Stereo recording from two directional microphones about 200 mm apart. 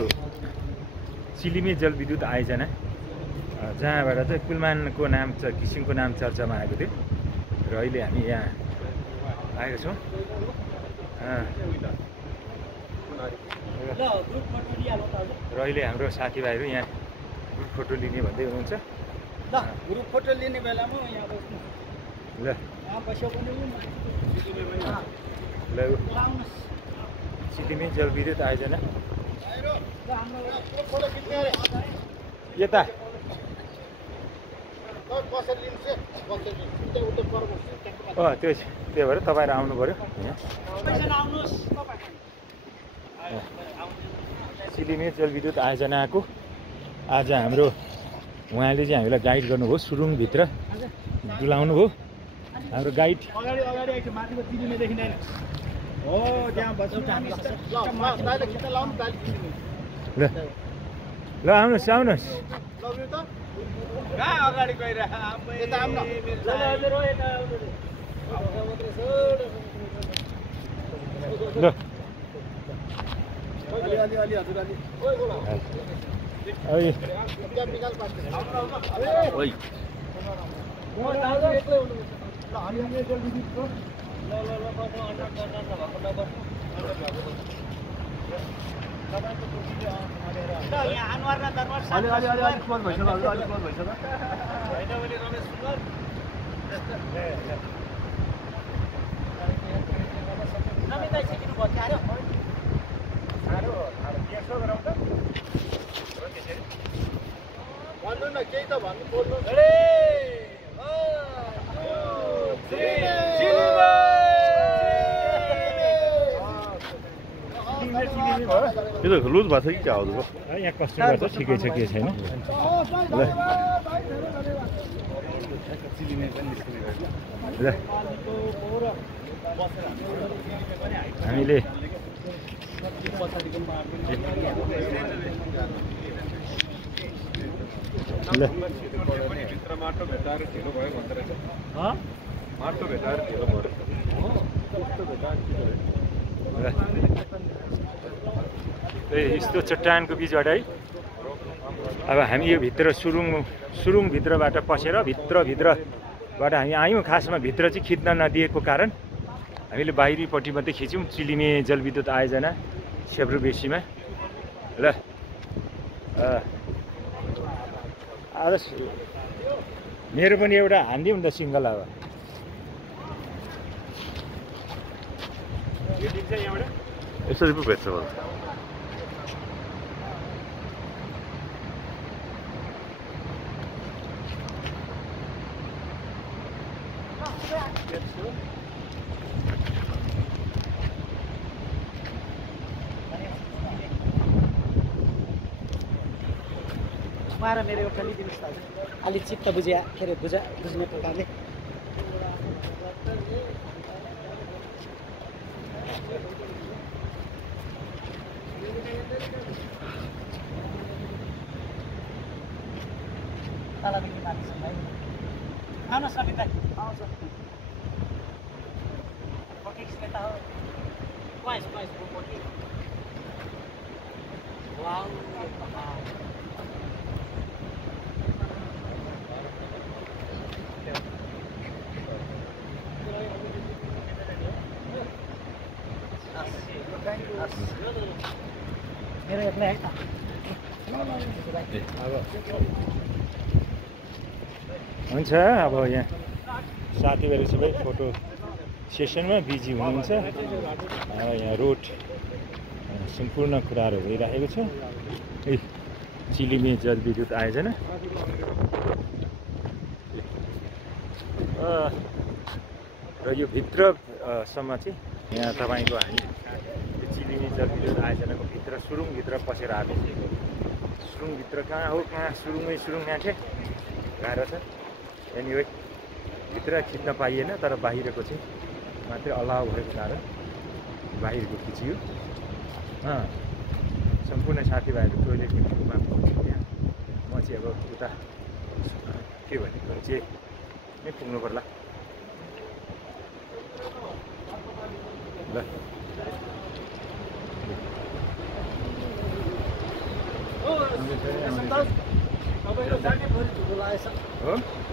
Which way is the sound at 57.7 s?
5° right (ahead or behind).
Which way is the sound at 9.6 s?
10° right (ahead or behind).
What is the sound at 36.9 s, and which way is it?
Speech, 30° left (ahead or behind).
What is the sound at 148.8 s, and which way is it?
Speech, centre (ahead or behind).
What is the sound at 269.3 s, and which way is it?
Speech, 10° right (ahead or behind).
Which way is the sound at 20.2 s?
70° right (ahead or behind).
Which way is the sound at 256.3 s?
30° right (ahead or behind).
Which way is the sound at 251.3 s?
35° right (ahead or behind).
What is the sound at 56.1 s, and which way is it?
Speech, 45° left (ahead or behind).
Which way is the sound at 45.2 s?
20° right (ahead or behind).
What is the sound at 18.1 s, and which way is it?
Speech, 10° right (ahead or behind).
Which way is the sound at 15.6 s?
Centre (ahead or behind).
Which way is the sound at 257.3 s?
15° right (ahead or behind).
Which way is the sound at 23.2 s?
35° right (ahead or behind).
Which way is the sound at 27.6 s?
15° right (ahead or behind).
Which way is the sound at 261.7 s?
20° right (ahead or behind).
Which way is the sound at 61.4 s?
15° right (ahead or behind).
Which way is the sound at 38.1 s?
5° right (ahead or behind).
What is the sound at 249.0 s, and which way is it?
Speech, 40° right (ahead or behind).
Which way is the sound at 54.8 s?
40° right (ahead or behind).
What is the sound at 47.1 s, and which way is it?
Speech, 25° right (ahead or behind).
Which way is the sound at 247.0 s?
30° right (ahead or behind).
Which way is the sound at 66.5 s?
5° left (ahead or behind).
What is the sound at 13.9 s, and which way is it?
Speech, 40° right (ahead or behind).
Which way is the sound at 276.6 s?
15° right (ahead or behind).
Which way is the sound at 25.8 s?
10° right (ahead or behind).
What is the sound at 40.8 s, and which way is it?
Speech, 25° left (ahead or behind).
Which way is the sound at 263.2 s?
20° right (ahead or behind).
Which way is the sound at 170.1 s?
50° left (ahead or behind).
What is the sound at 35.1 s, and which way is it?
Speech, 20° left (ahead or behind).